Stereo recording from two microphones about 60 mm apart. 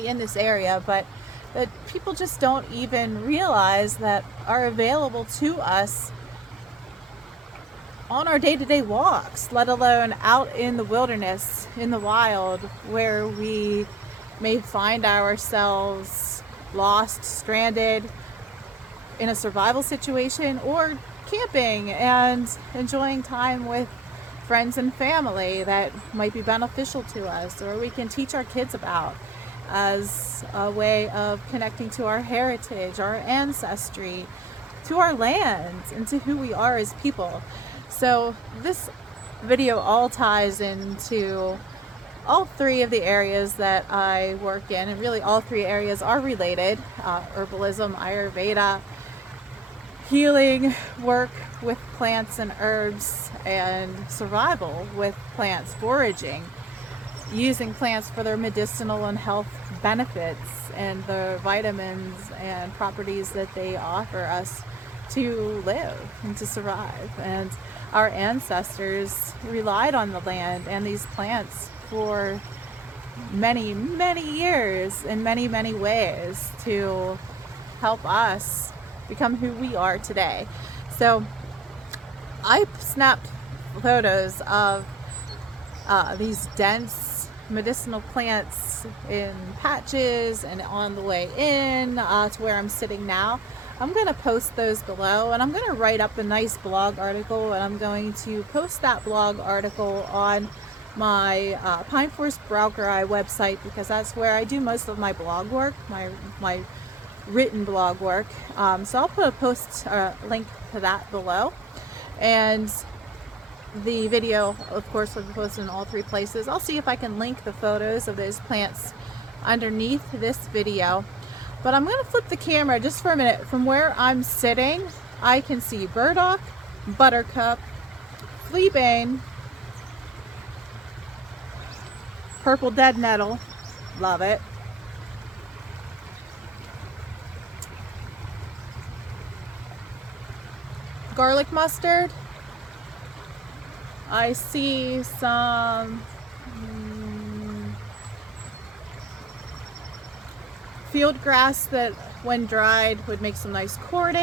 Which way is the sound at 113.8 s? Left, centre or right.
Right.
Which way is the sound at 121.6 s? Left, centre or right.
Right.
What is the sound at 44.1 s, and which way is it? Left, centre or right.
Speech, right.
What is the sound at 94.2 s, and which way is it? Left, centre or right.
Speech, right.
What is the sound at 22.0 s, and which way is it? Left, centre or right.
Speech, right.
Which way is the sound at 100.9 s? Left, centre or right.
Right.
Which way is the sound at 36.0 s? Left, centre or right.
Right.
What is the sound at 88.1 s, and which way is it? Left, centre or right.
Speech, right.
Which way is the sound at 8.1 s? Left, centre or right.
Right.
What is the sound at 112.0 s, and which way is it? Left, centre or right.
Speech, right.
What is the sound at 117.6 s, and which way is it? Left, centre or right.
Speech, right.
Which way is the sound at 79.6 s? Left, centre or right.
Right.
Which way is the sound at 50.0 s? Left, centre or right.
Right.